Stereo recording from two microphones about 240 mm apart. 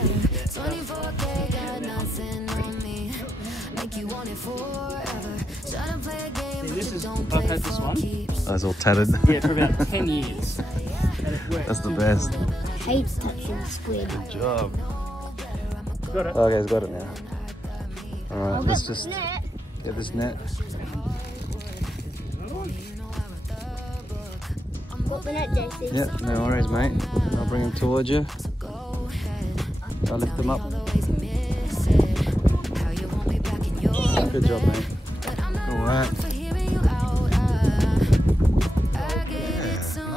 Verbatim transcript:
twenty-four K got nothing on me. Make you want it forever. Try to play a game, but you don't play for keeps. That's all tattered. Yeah, for about ten years. That's the best. I hate touching the squid. Good job. Got it. Okay, he's got it now. Alright, oh, let's just net. get this net. Got the net, J C. Yeah, no worries, mate. I'll bring them towards you. I'll lift them up. Good job, mate. Alright.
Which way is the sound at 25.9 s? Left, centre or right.
Centre.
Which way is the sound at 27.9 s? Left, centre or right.
Left.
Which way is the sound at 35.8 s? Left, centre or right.
Centre.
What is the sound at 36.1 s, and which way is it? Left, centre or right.
Music, centre.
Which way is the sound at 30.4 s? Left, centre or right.
Centre.